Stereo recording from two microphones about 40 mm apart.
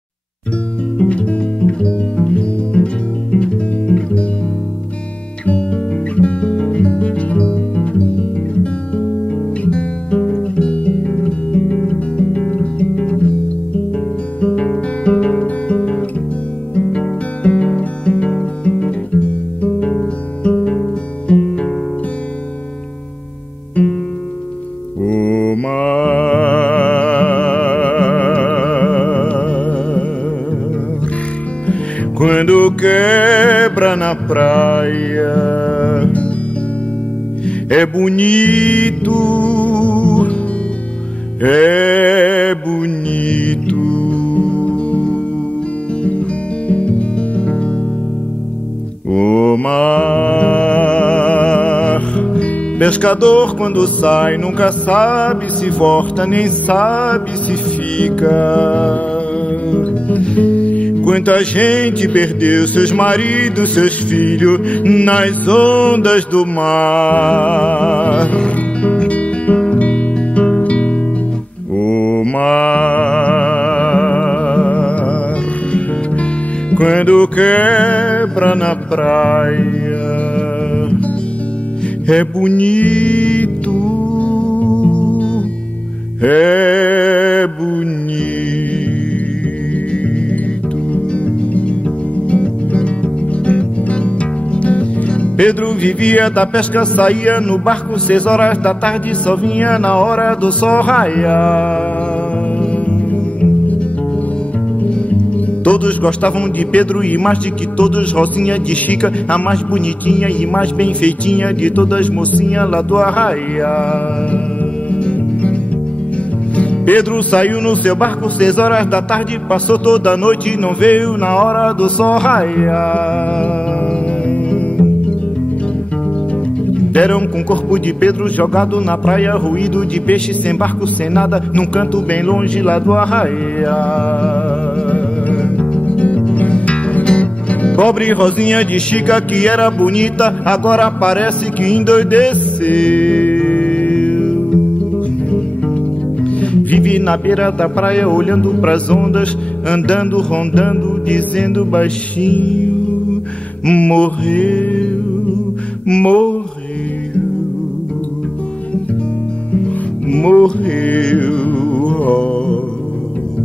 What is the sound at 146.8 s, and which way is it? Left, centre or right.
A man's voice, left.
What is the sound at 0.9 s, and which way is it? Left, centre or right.
Music, left.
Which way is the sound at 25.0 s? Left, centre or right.
Left.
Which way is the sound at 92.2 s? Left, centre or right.
Left.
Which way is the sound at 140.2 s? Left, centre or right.
Left.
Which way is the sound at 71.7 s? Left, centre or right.
Left.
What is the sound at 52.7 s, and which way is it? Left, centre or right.
Music, left.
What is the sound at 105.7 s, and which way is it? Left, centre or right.
Music, left.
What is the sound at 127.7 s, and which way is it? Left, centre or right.
Music, left.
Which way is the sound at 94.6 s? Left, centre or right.
Left.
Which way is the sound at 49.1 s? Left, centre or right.
Left.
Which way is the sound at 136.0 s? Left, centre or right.
Left.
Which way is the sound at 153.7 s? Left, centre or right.
Left.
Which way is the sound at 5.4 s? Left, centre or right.
Left.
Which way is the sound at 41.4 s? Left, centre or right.
Left.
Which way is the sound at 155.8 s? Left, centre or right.
Left.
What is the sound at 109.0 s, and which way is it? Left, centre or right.
A man's voice, left.